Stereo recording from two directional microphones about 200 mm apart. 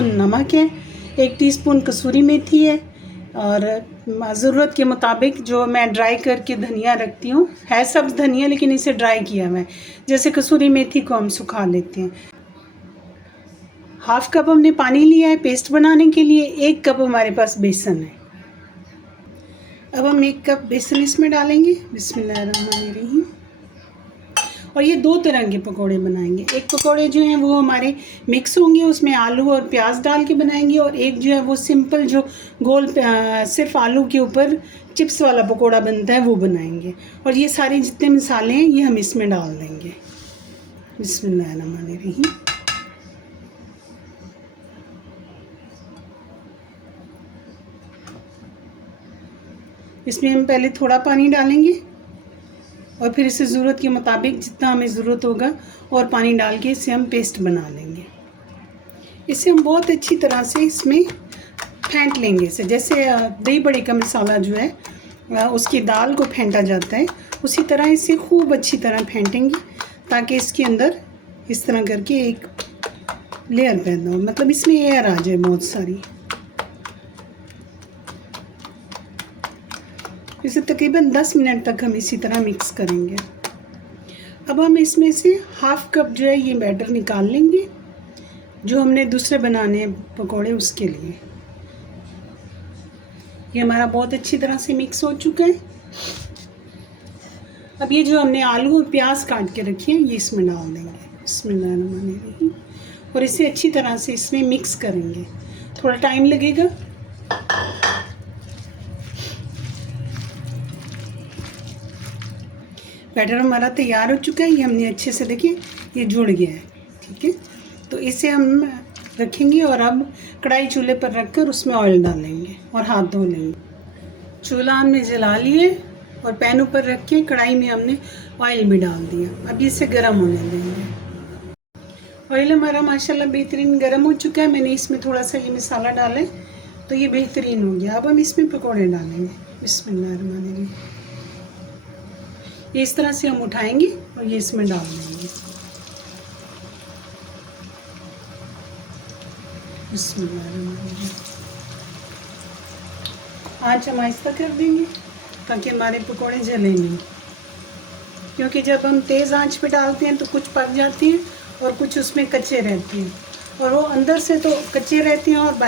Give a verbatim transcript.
नमक है, एक टीस्पून कसूरी मेथी है और ज़रूरत के मुताबिक जो मैं ड्राई करके धनिया रखती हूँ, है सब धनिया लेकिन इसे ड्राई किया मैं, जैसे कसूरी मेथी को हम सुखा लेते हैं। हाफ़ कप हमने पानी लिया है पेस्ट बनाने के लिए, एक कप हमारे पास बेसन है। अब हम एक कप बेसन इसमें डालेंगे, बिस्मिल्लाहिर्रहमानिर्रहीम। और ये दो तरह के पकोड़े बनाएंगे, एक पकोड़े जो हैं वो हमारे मिक्स होंगे, उसमें आलू और प्याज डाल के बनाएंगे, और एक जो है वो सिंपल जो गोल सिर्फ आलू के ऊपर चिप्स वाला पकोड़ा बनता है वो बनाएंगे। और ये सारे जितने मसाले हैं ये हम इसमें डाल देंगे, बिस्मिल्लाहिर्रहमानिर्रहीम। इसमें हम पहले थोड़ा पानी डालेंगे और फिर इसे ज़रूरत के मुताबिक जितना हमें ज़रूरत होगा और पानी डाल के इसे हम पेस्ट बना लेंगे। इसे हम बहुत अच्छी तरह से इसमें फेंट लेंगे, इसे जैसे दही बड़े का मसाला जो है उसकी दाल को फेंटा जाता है, उसी तरह इसे खूब अच्छी तरह फेंटेंगे ताकि इसके अंदर इस तरह करके एक लेयर पैदा हो, मतलब इसमें एयर आ जाए बहुत सारी। इसे तकरीबन दस मिनट तक हम इसी तरह मिक्स करेंगे। अब हम इसमें से हाफ़ कप जो है ये बैटर निकाल लेंगे जो हमने दूसरे बनाने हैं पकोड़े उसके लिए। ये हमारा बहुत अच्छी तरह से मिक्स हो चुका है। अब ये जो हमने आलू और प्याज काट के रखे हैं ये इसमें डाल देंगे, बिस्मिल्लाहिर्रहमानिर्रहीम, और इसे अच्छी तरह से इसमें मिक्स करेंगे। थोड़ा टाइम लगेगा। बैटर हमारा तैयार हो चुका है, ये हमने अच्छे से देखिए ये जुड़ गया है, ठीक है। तो इसे हम रखेंगे और अब कढ़ाई चूल्हे पर रखकर उसमें ऑयल डालेंगे और हाथ धो लेंगे। चूल्हा हमने जला लिए और पैन ऊपर रख के कढ़ाई में हमने ऑयल भी डाल दिया। अब इसे गर्म होने देंगे। ऑयल हमारा माशाल्लाह बेहतरीन गर्म हो चुका है। मैंने इसमें थोड़ा सा ये मसाला डाला है तो ये बेहतरीन हो गया। अब हम इसमें पकौड़े डालेंगे, बिस्मिल्लाहिर्रहमानिर्रहीम। ये इस तरह से हम उठाएंगे और ये इसमें डाल देंगे, बिस्मिल्लाहिर्रहमानिर्रहीम। आँच हम आहिस्ता कर देंगे ताकि हमारे पकौड़े जले नहीं, क्योंकि जब हम तेज़ आंच पे डालते हैं तो कुछ पक जाती हैं और कुछ उसमें कच्चे रहते हैं, और वो अंदर से तो कच्चे रहते हैं और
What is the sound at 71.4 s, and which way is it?
Speech, 45° right (ahead or behind).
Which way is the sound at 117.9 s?
45° right (ahead or behind).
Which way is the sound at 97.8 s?
25° right (ahead or behind).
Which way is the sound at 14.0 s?
5° left (ahead or behind).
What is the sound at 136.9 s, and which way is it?
A woman's voice, 55° right (ahead or behind).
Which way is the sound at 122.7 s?
45° right (ahead or behind).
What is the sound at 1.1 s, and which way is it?
Speech, 20° left (ahead or behind).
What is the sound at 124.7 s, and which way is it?
A woman's voice, 50° right (ahead or behind).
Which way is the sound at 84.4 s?
40° right (ahead or behind).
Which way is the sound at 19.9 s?
45° right (ahead or behind).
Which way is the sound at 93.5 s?
45° right (ahead or behind).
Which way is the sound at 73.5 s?
45° right (ahead or behind).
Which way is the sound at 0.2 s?
20° left (ahead or behind).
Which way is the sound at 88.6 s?
40° right (ahead or behind).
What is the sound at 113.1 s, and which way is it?
A woman's voice, 40° right (ahead or behind).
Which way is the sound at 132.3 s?
55° right (ahead or behind).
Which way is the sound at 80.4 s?
45° right (ahead or behind).